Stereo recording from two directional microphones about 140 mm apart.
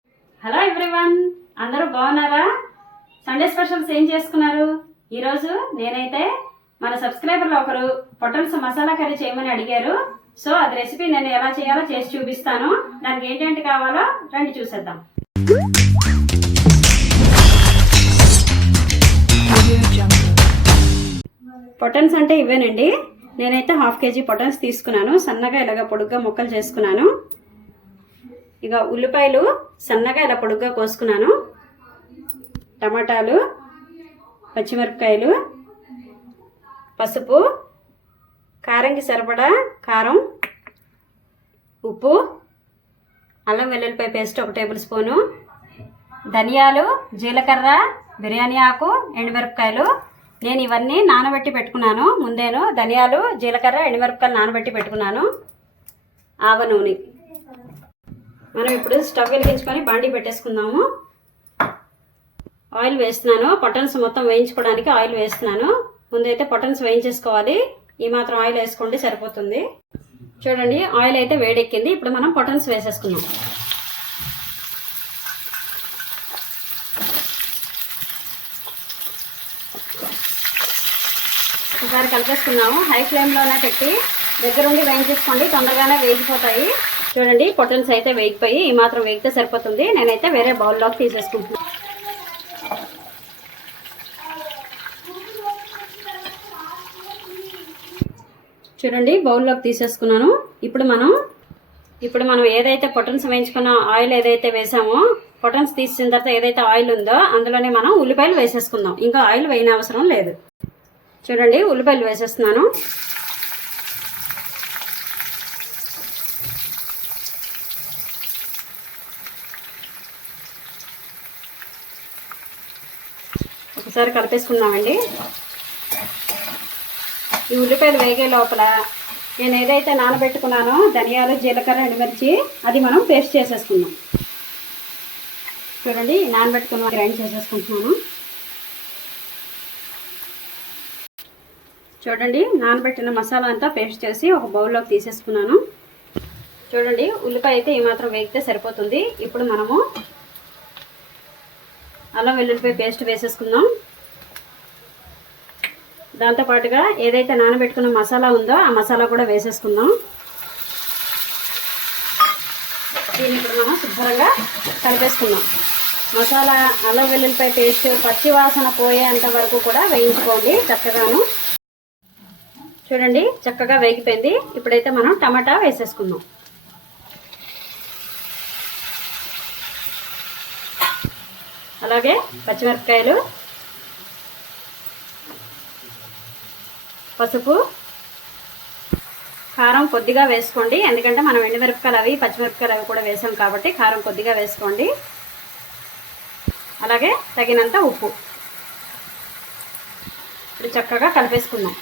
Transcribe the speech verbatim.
Hello everyone, అందరూ బాగున్నారా? Sunday specials ఏం చేసుకున్నారు? ఈరోజు నేనైతే మన సబ్స్క్రైబర్లు ఒకరు పొటల్స్ మసాలా కర్రీ చేయమని అడిగారు. సో అది రెసిపీ నేను ఎలా చేయాలో చేసి చూపిస్తాను. దానికి ఏంటంటే కావాలో రండి చూసేద్దాం. పొటన్స్ అంటే ఇవేనండి. నేనైతే హాఫ్ కేజీ పొటన్స్ తీసుకున్నాను. సన్నగా ఇలాగ పొడుగ్గా ముక్కలు చేసుకున్నాను. ఇక ఉల్లిపాయలు సన్నగా ఇలా పొడుగ్గా కోసుకున్నాను. టమాటాలు, పచ్చిమిరపకాయలు, పసుపు, కారంకి సరిపడా కారం, ఉప్పు, అల్లం వెల్లుల్లిపాయ పేస్ట్ ఒక టేబుల్ స్పూను, ధనియాలు, జీలకర్ర, బిర్యానీ ఆకు, ఎండుమిరపకాయలు. నేను ఇవన్నీ నానబెట్టి పెట్టుకున్నాను ముందేను. ధనియాలు, జీలకర్ర, ఎండుమిరపకాయలు నానబెట్టి పెట్టుకున్నాను. ఆవ నూనె. మనం ఇప్పుడు స్టవ్ వెలిగించుకొని బాండీ పెట్టేసుకుందాము. ఆయిల్ వేస్తున్నాను. పొటన్స్ మొత్తం వేయించుకోవడానికి ఆయిల్ వేస్తున్నాను. ముందైతే పొటన్స్ వేయించేసుకోవాలి. ఈ మాత్రం ఆయిల్ వేసుకోండి సరిపోతుంది. చూడండి, ఆయిల్ అయితే వేడెక్కింది. ఇప్పుడు మనం పొటన్స్ వేసేసుకుందాం. ఒకసారి కలిపేసుకున్నాము. హై ఫ్లేమ్లోనే పెట్టి దగ్గరుండి వేయించేసుకోండి, తొందరగానే వేగిపోతాయి. చూడండి, పొటన్స్ అయితే వేగిపోయి ఈ మాత్రం వేగితే సరిపోతుంది. నేనైతే వేరే బౌల్లోకి తీసేసుకుంటున్నాను. చూడండి, బౌల్లోకి తీసేసుకున్నాను. ఇప్పుడు మనం ఇప్పుడు మనం ఏదైతే పొటన్స్ వేయించుకున్న ఆయిల్ ఏదైతే వేసామో, పొటన్స్ తీసిన తర్వాత ఏదైతే ఆయిల్ ఉందో అందులోనే మనం ఉల్లిపాయలు వేసేసుకుందాం. ఇంకా ఆయిల్ వేయని అవసరం లేదు. చూడండి, ఉల్లిపాయలు వేసేస్తున్నాను. ఒకసారి కలిపేసుకుందామండి. ఈ ఉల్లిపాయలు వేగే లోపల నేను ఏదైతే నానబెట్టుకున్నానో ధనియాలు, జీలకర్ర, ఎండుమిర్చి అది మనం పేస్ట్ చేసేసుకుందాం. చూడండి, నానబెట్టుకున్న గ్రైండ్ చేసేసుకుంటున్నాను. చూడండి, నానబెట్టిన మసాలా అంతా పేస్ట్ చేసి ఒక బౌల్లోకి తీసేసుకున్నాను. చూడండి, ఉల్లిపాయ అయితే ఈ మాత్రం వేగితే సరిపోతుంది. ఇప్పుడు మనము అల్లం వెల్లుల్లిపాయ పేస్ట్ వేసేసుకుందాం. దాంతోపాటుగా ఏదైతే నానబెట్టుకున్న మసాలా ఉందో ఆ మసాలా కూడా వేసేసుకుందాం. దీన్ని ఇప్పుడు మనం శుభ్రంగా కలిపేసుకుందాం. మసాలా, అల్లం వెల్లుల్లిపాయ పేస్ట్ పచ్చి వాసన పోయేంత వరకు కూడా వేయించుకోండి చక్కగాను. చూడండి, చక్కగా వేగిపోయింది. ఇప్పుడైతే మనం టమాటా వేసేసుకుందాం. అలాగే పచ్చిమిరపకాయలు, పసుపు, కారం కొద్దిగా వేసుకోండి. ఎందుకంటే మనం ఎండుమిరపకాయలు అవి పచ్చిమిరపకాయలు అవి కూడా వేసాం కాబట్టి కారం కొద్దిగా వేసుకోండి. అలాగే తగినంత ఉప్పు. ఇప్పుడు చక్కగా కలిపేసుకుందాం.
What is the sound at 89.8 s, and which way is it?
A woman's voice, 55° right (ahead or behind).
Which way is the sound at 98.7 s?
65° right (ahead or behind).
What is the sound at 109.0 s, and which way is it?
A woman's voice, 85° right.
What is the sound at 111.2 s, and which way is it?
A woman's voice, 75° right (ahead or behind).